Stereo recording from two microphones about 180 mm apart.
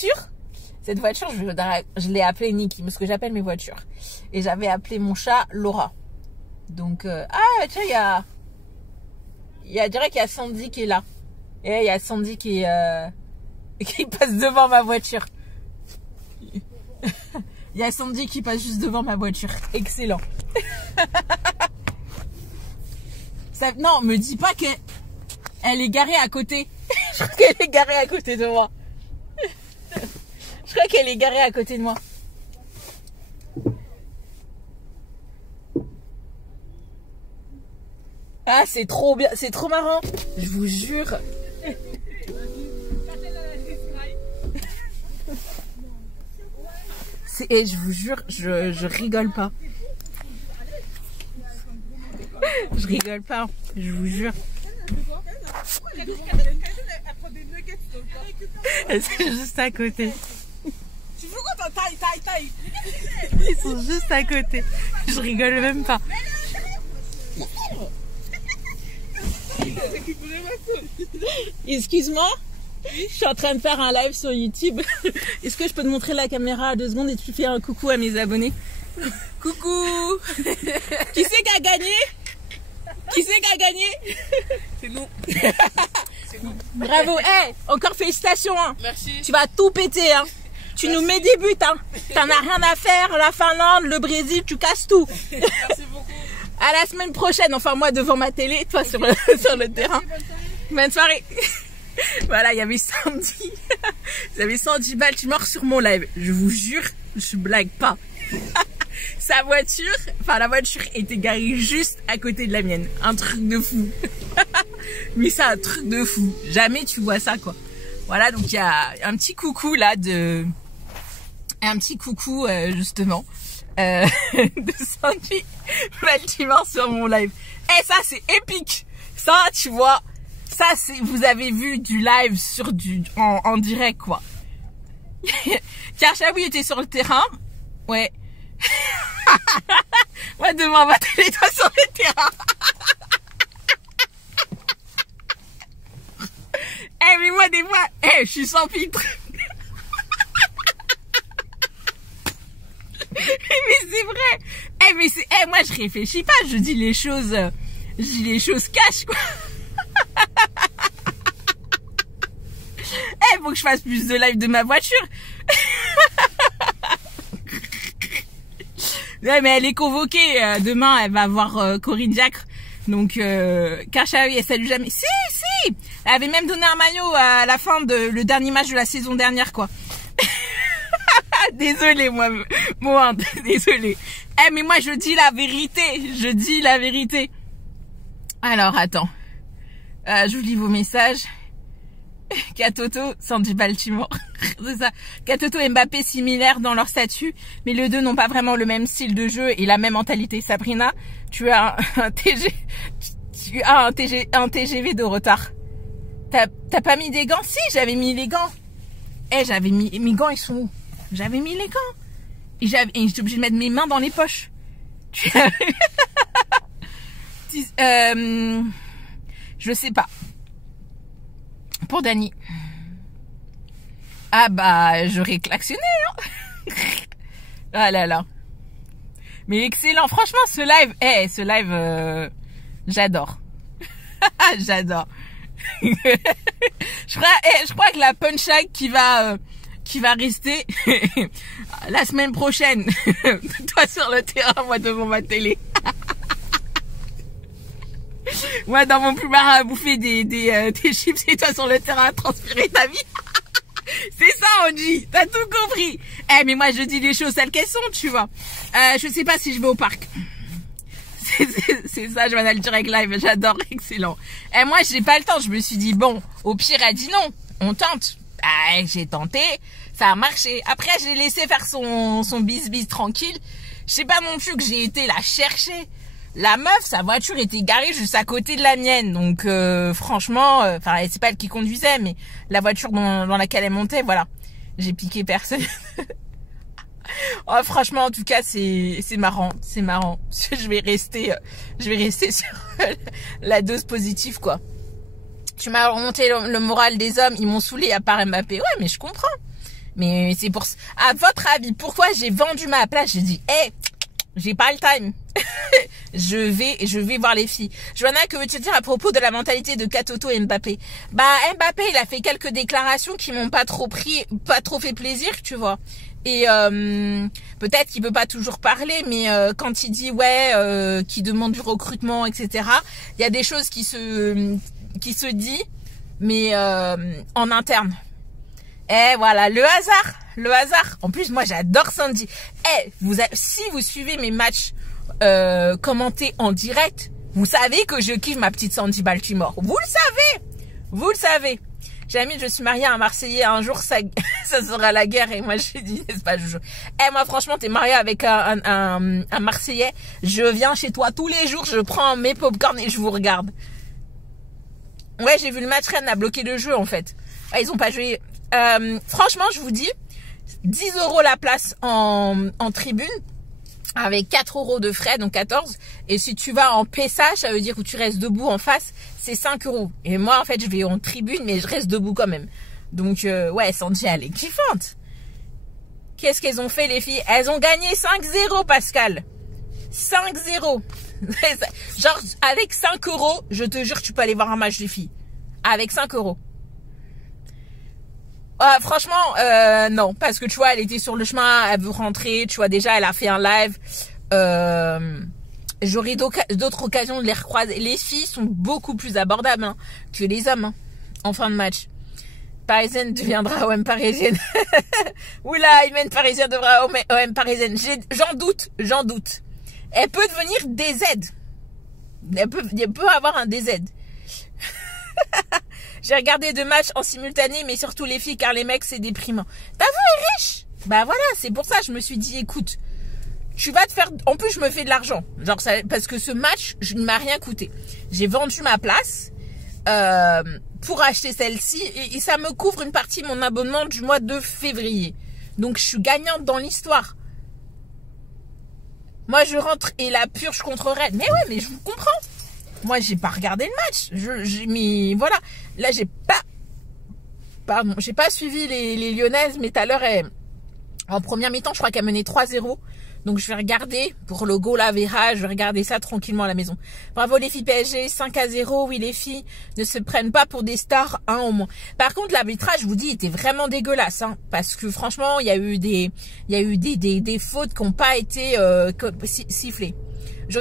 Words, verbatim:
Cette voiture, je, je l'ai appelée Nikki, parce que j'appelle mes voitures. Et j'avais appelé mon chat Laura. Donc, euh, ah, tiens, il y a... Il y a, je dirais qu'il y a Sandy qui est là. Et il y a Sandy qui, euh, qui passe devant ma voiture. Il y a Sandy qui passe juste devant ma voiture. Excellent. Ça, non, me dis pas qu'elle elle est garée à côté. Je crois qu'elle est garée à côté de moi. Je crois qu'elle est garée à côté de moi. Ah, c'est trop bien, c'est trop marrant. Je vous jure. Et je vous jure, je, je rigole pas. Je rigole pas, je vous jure. C'est juste à côté. Ils sont juste à côté. Je rigole même pas. Excuse-moi, je suis en train de faire un live sur YouTube. Est-ce que je peux te montrer la caméra à deux secondes et tu fais un coucou à mes abonnés? Coucou. Qui c'est qui a gagné? Qui c'est qui a gagné? C'est nous. C'est nous. Bravo. Hey, encore félicitations. Hein. Merci. Tu vas tout péter. Hein. Tu Merci. Nous mets des buts. Hein. T'en as rien à faire. La Finlande, le Brésil, tu casses tout. Merci beaucoup. À la semaine prochaine. Enfin, moi devant ma télé, toi sur le, sur le terrain. Bonne soirée. Voilà, il y avait Sandy. Il y avait Sandy Baltimore sur mon live. Je vous jure, je blague pas. Sa voiture, enfin la voiture était garée juste à côté de la mienne. Un truc de fou. Mais c'est un truc de fou. Jamais tu vois ça, quoi. Voilà, donc il y a un petit coucou là de... Un petit coucou, euh, justement, euh, de Sandy Baltimore sur mon live. Eh, ça c'est épique. Ça, tu vois... Ça, c'est, vous avez vu du live sur du, en, en direct, quoi. Karchaoui était sur le terrain. Ouais. Moi, devant ma télé, toi sur le terrain. Eh, hey, mais moi, des fois, eh, hey, je suis sans filtre. Mais c'est vrai. Eh, hey, mais c'est, eh, hey, moi, je réfléchis pas. Je dis les choses, je dis les choses cash, quoi. Eh, faut que je fasse plus de live de ma voiture. Ouais, mais elle est convoquée. Euh, demain, elle va voir euh, Corinne Diacre. Donc, euh, Karchaoui, elle salue jamais. Si, si. Elle avait même donné un maillot à la fin de le dernier match de la saison dernière, quoi. Désolée, moi. Moi, désolée. Eh, mais moi, je dis la vérité. Je dis la vérité. Alors, attends. Euh, je vous lis vos messages. Katoto, Sandy Baltimore. C'est ça. Katoto et Mbappé similaires dans leur statut, mais les deux n'ont pas vraiment le même style de jeu et la même mentalité. Sabrina, tu as un, un T G, tu as un, T G, un T G V de retard. T'as, t'as pas mis des gants? Si, j'avais mis les gants. Eh, j'avais mis, mes gants, ils sont où? J'avais mis les gants. Et j'avais, et j'étais obligée de mettre mes mains dans les poches. Tu euh, je sais pas. Pour Dani. Ah bah, j'aurais klaxonné, hein. Ah là là. Mais excellent. Franchement, ce live, eh, hey, ce live, euh, j'adore. J'adore. je, crois, eh, je crois que la punchline qui va, euh, qui va rester la semaine prochaine. Toi sur le terrain, moi devant ma télé. Moi, dans mon plumard à bouffer des, des, euh, des chips et toi sur le terrain à transpirer ta vie. C'est ça, Angie. T'as tout compris. Eh, mais moi, je dis les choses telles qu'elles sont, tu vois. Euh, je sais pas si je vais au parc. C'est ça, je vais aller direct live. J'adore. Excellent. Eh, moi, j'ai pas le temps. Je me suis dit, bon, au pire, elle dit non. On tente. Ah, j'ai tenté. Ça a marché. Après, je l'ai laissé faire son, son bis-bis tranquille. Je sais pas non plus que j'ai été la chercher. La meuf, sa voiture était garée juste à côté de la mienne. Donc, euh, franchement, enfin, euh, c'est pas elle qui conduisait, mais la voiture dans, dans laquelle elle montait, voilà. J'ai piqué personne. Oh, franchement, en tout cas, c'est c'est marrant. C'est marrant. Je vais rester, euh, je vais rester sur la dose positive, quoi. Tu m'as remonté le, le moral des hommes. Ils m'ont saoulé à part Mbappé. Ouais, mais je comprends. Mais c'est pour... À votre avis, pourquoi j'ai vendu ma place? J'ai dit, hé, hey, j'ai pas le time. je vais je vais voir les filles. Joanna, que veux-tu dire à propos de la mentalité de Katoto et Mbappé? Bah, Mbappé, il a fait quelques déclarations qui m'ont pas trop pris, pas trop fait plaisir, tu vois. Et euh, peut-être qu'il peut pas toujours parler, mais euh, quand il dit ouais, euh, qu'il demande du recrutement, et cetera. Il y a des choses qui se qui se dit, mais euh, en interne. Eh voilà, le hasard, le hasard. En plus, moi, j'adore Sandy. Eh, vous, si vous suivez mes matchs euh, commentés en direct, vous savez que je kiffe ma petite Sandy Baltimore. Vous le savez, vous le savez. J'ai mis, je suis mariée à un Marseillais. Un jour, ça, ça sera la guerre. Et moi, j'ai dit, n'est-ce pas, Jojo? Eh, moi, franchement, t'es mariée avec un, un, un, un Marseillais. Je viens chez toi tous les jours. Je prends mes popcorn et je vous regarde. Ouais, j'ai vu le match. Rennes a bloqué le jeu, en fait. Ouais, ils ont pas joué. Euh, franchement, je vous dis, dix euros la place en, en tribune, avec quatre euros de frais, donc quatorze. Et si tu vas en paissage, ça veut dire que tu restes debout en face, c'est cinq euros. Et moi, en fait, je vais en tribune, mais je reste debout quand même. Donc, euh, ouais, Sandy, elle est kiffante. Qu'est-ce qu'elles ont fait, les filles? Elles ont gagné cinq zéro, Pascal. cinq zéro. Genre, avec cinq euros, je te jure, tu peux aller voir un match des filles. Avec cinq euros. Euh, franchement, euh, non, parce que tu vois, elle était sur le chemin, elle veut rentrer, tu vois, déjà, elle a fait un live. Euh, J'aurai d'autres occasions de les recroiser. Les filles sont beaucoup plus abordables hein, que les hommes hein, en fin de match. Parisienne deviendra O M parisienne. Oula, Imen parisienne devra O M parisienne. J'en doute, j'en doute. Elle peut devenir D Z. Elle peut, elle peut avoir un D Z. J'ai regardé deux matchs en simultané, mais surtout les filles, car les mecs, c'est déprimant. T'as vu, elle est riche? Bah voilà, c'est pour ça, je me suis dit, écoute, tu vas te faire... En plus, je me fais de l'argent. Genre, ça... parce que ce match, je ne m'a rien coûté. J'ai vendu ma place euh, pour acheter celle-ci, et, et ça me couvre une partie de mon abonnement du mois de février. Donc, je suis gagnante dans l'histoire. Moi, je rentre et la purge contre Rennes. Mais ouais, mais je vous comprends. Moi, j'ai pas regardé le match. Je, j'ai mis, voilà. Là, j'ai pas, pardon, j'ai pas suivi les, les Lyonnaises, mais tout à l'heure, en première mi-temps, je crois qu'elle menait trois zéro. Donc, je vais regarder pour le goal average. Je vais regarder ça tranquillement à la maison. Bravo les filles P S G, cinq à zéro. Oui, les filles ne se prennent pas pour des stars, hein, au moins. Par contre, l'arbitrage, je vous dis, était vraiment dégueulasse, hein, parce que franchement, il y a eu des, il y a eu des, des, des fautes qui n'ont pas été euh, sifflées.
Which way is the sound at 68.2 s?
65° left (ahead or behind).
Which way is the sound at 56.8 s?
60° left (ahead or behind).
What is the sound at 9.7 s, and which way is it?
Speech, centre (ahead or behind).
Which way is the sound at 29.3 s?
30° left (ahead or behind).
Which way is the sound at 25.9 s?
30° left (ahead or behind).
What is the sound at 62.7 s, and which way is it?
Speech, 65° left (ahead or behind).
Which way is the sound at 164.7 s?
10° left (ahead or behind).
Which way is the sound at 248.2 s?
5° left (ahead or behind).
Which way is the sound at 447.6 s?
15° left (ahead or behind).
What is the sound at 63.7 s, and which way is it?
Speech, 15° left (ahead or behind).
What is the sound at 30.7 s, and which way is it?
Speech, 35° left (ahead or behind).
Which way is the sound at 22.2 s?
15° right (ahead or behind).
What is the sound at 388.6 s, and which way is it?
A man's voice, 10° left (ahead or behind).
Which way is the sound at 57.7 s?
60° left (ahead or behind).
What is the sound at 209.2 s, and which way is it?
Speech, centre (ahead or behind).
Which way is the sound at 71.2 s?
40° left (ahead or behind).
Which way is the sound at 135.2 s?
5° left (ahead or behind).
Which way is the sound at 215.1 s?
5° left (ahead or behind).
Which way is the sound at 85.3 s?
35° right (ahead or behind).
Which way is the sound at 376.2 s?
10° left (ahead or behind).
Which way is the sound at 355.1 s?
10° left (ahead or behind).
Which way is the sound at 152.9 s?
10° left (ahead or behind).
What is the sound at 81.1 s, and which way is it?
Speech, 30° right (ahead or behind).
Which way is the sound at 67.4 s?
65° left (ahead or behind).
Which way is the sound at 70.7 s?
55° left (ahead or behind).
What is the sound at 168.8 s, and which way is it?
Speech, 5° left (ahead or behind).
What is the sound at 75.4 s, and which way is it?
Speech, 25° left (ahead or behind).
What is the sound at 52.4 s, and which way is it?
Speech, 10° left (ahead or behind).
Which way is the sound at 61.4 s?
5° left (ahead or behind).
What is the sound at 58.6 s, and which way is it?
Speech, centre (ahead or behind).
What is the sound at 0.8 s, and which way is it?
Speech, 10° left (ahead or behind).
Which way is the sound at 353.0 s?
10° left (ahead or behind).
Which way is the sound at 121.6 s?
5° left (ahead or behind).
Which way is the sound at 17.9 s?
20° left (ahead or behind).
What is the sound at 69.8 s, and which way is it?
Speech, 50° left (ahead or behind).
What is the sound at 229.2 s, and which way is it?
Speech, 10° left (ahead or behind).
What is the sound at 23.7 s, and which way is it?
Speech, 15° left (ahead or behind).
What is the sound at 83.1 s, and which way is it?
Speech, 30° right (ahead or behind).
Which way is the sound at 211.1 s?
5° left (ahead or behind).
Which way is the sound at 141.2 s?
Centre (ahead or behind).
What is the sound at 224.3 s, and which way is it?
A woman's voice, 5° left (ahead or behind).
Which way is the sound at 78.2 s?
15° right (ahead or behind).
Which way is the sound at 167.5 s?
5° left (ahead or behind).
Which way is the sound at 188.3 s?
10° left (ahead or behind).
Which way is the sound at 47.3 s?
20° left (ahead or behind).